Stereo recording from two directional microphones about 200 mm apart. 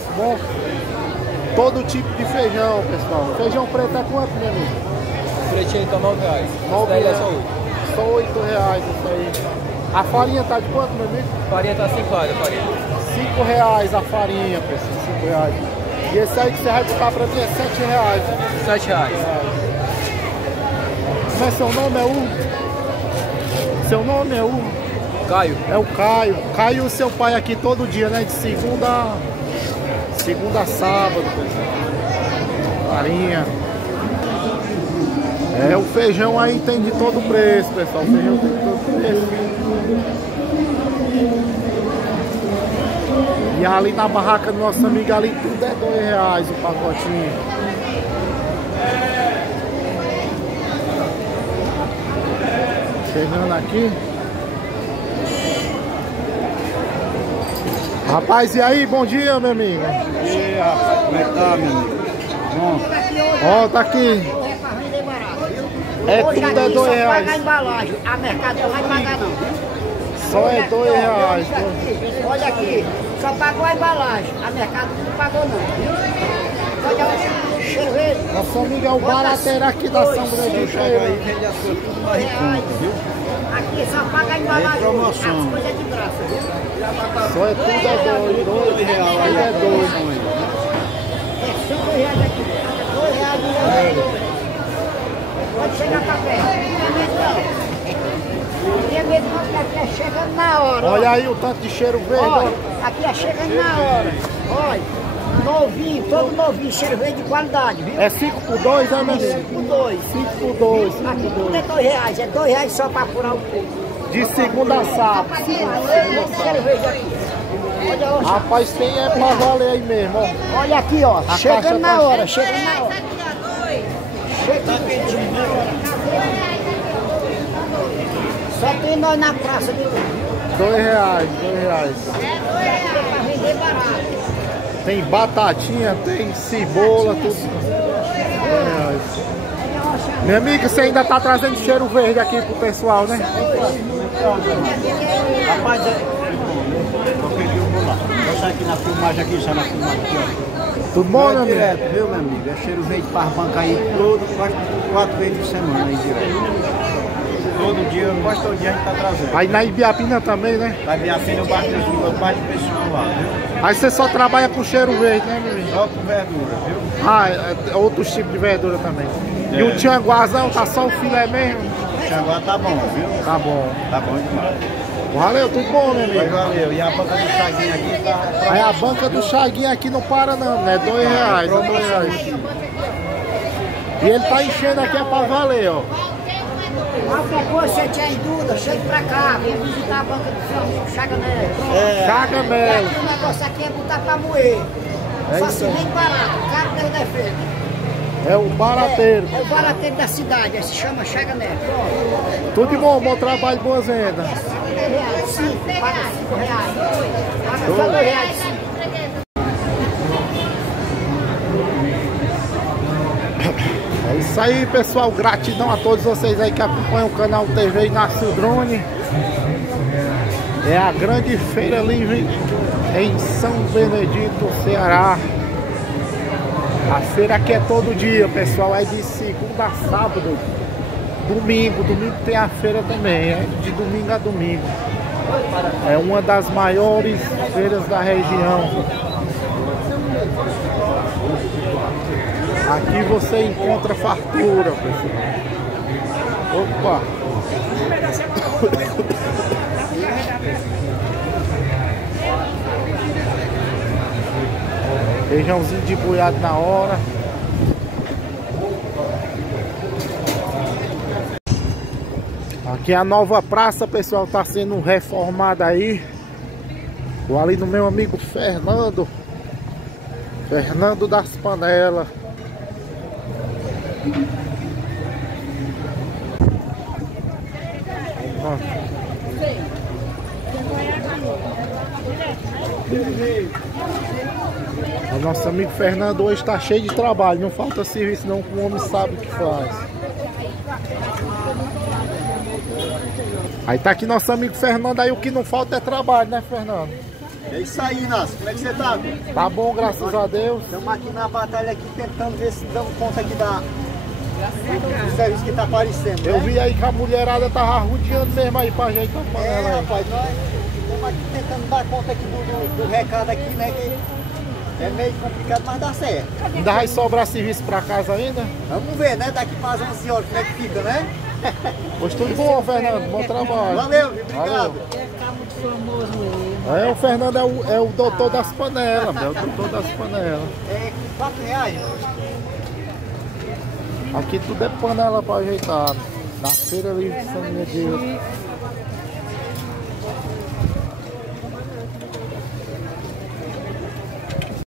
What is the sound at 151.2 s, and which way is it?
Speech, 15° right (ahead or behind).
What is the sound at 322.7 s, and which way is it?
Speech, centre (ahead or behind).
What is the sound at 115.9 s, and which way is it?
Speech, 15° right (ahead or behind).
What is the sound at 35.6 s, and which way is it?
Speech, 5° right (ahead or behind).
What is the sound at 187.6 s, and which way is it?
A man's voice, 10° left (ahead or behind).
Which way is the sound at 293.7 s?
5° left (ahead or behind).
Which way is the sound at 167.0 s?
5° right (ahead or behind).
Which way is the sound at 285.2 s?
5° right (ahead or behind).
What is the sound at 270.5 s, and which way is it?
Speech, 20° left (ahead or behind).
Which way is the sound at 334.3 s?
10° right (ahead or behind).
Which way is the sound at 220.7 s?
5° left (ahead or behind).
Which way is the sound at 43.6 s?
5° right (ahead or behind).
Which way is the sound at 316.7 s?
Centre (ahead or behind).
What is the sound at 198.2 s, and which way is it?
Speech, 15° right (ahead or behind).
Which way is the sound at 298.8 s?
5° right (ahead or behind).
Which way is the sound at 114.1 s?
10° right (ahead or behind).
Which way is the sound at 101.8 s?
Centre (ahead or behind).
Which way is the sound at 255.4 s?
Centre (ahead or behind).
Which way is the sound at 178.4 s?
20° right (ahead or behind).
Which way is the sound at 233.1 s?
5° left (ahead or behind).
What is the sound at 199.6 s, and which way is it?
A woman's voice, 40° left (ahead or behind).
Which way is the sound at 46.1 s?
20° right (ahead or behind).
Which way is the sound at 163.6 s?
5° right (ahead or behind).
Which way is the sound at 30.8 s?
Centre (ahead or behind).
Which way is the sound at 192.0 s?
10° right (ahead or behind).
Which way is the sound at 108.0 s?
10° right (ahead or behind).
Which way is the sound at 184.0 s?
25° right (ahead or behind).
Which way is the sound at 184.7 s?
10° right (ahead or behind).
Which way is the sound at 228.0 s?
10° left (ahead or behind).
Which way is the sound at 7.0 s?
25° right (ahead or behind).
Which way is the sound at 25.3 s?
Centre (ahead or behind).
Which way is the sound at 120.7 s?
15° left (ahead or behind).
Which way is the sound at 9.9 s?
5° right (ahead or behind).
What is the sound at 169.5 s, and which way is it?
Speech, 5° right (ahead or behind).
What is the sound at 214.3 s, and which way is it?
Speech, 5° left (ahead or behind).